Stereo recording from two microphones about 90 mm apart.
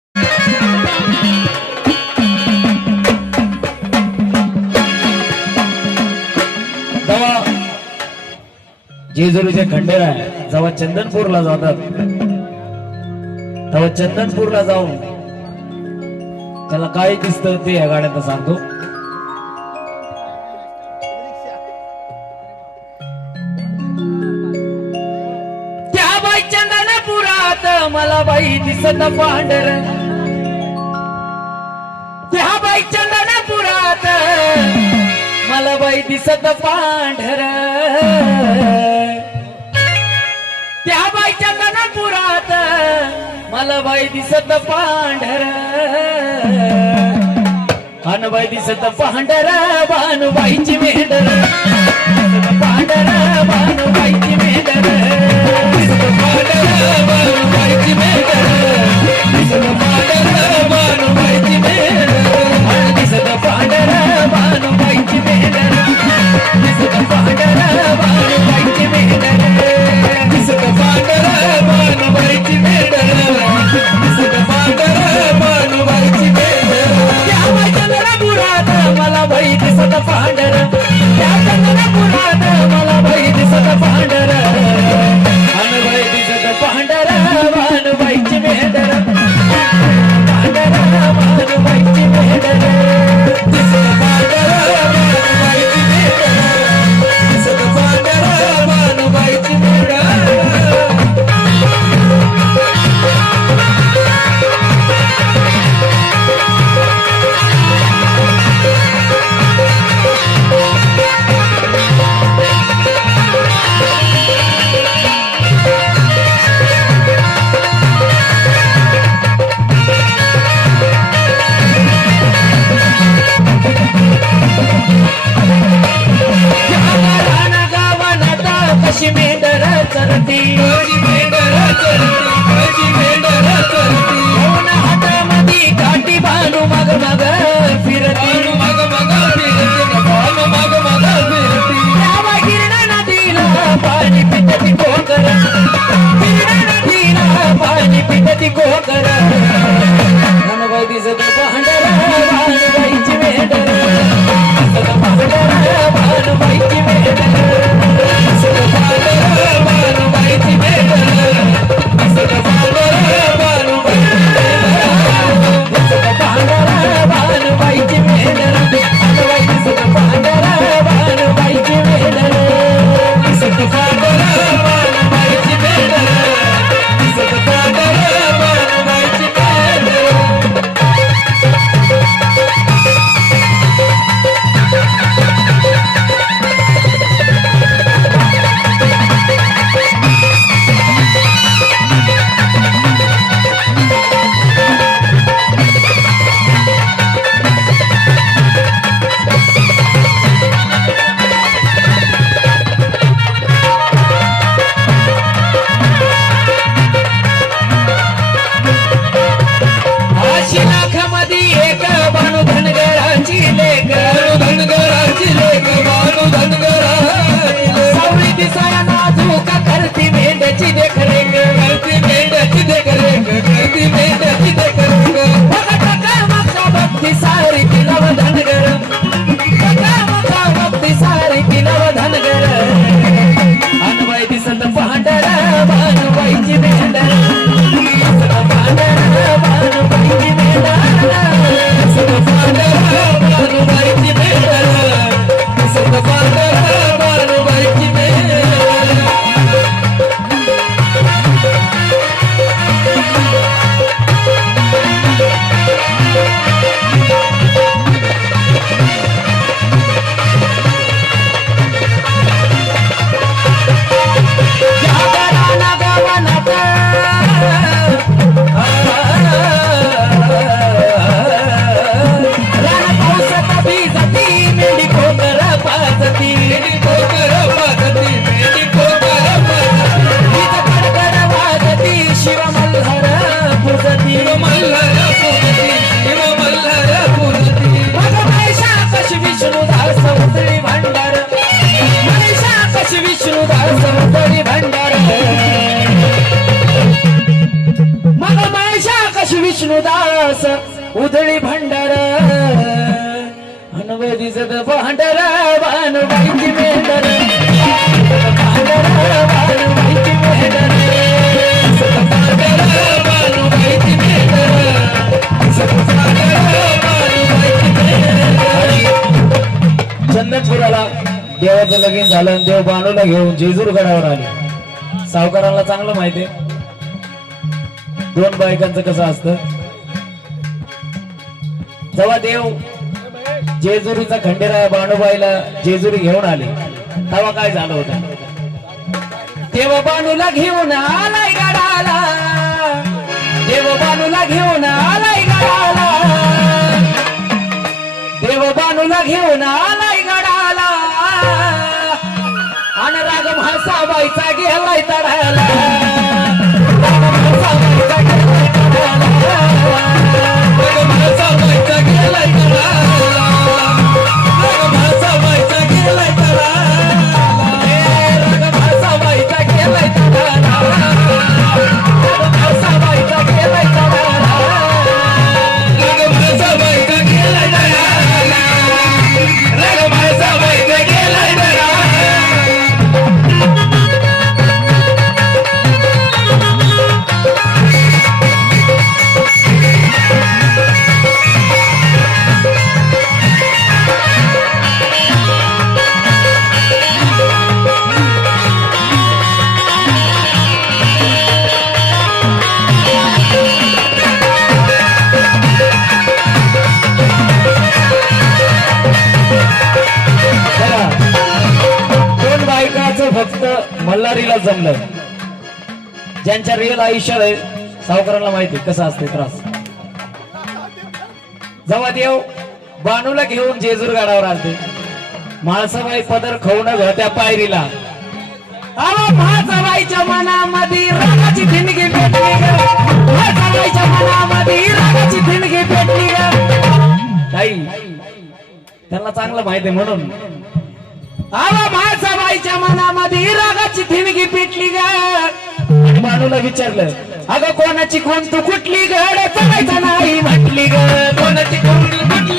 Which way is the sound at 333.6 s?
20° left (ahead or behind).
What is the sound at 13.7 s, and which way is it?
A man's voice, 20° left (ahead or behind).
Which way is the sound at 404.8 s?
20° left (ahead or behind).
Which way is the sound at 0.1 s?
20° left (ahead or behind).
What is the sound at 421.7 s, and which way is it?
Speech, 15° left (ahead or behind).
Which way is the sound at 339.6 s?
20° left (ahead or behind).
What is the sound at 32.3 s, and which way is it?
Music, 20° left (ahead or behind).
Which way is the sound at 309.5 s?
15° left (ahead or behind).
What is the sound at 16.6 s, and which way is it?
Speech, 20° left (ahead or behind).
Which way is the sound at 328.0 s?
20° left (ahead or behind).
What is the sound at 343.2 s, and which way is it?
Music, 20° left (ahead or behind).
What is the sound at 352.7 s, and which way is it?
Music, 20° left (ahead or behind).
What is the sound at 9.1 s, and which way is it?
A man's voice, 20° left (ahead or behind).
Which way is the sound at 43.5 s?
20° left (ahead or behind).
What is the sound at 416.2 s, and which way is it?
Speech, 15° left (ahead or behind).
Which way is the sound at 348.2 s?
20° left (ahead or behind).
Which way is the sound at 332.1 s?
20° left (ahead or behind).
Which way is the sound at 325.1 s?
20° left (ahead or behind).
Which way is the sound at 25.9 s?
20° left (ahead or behind).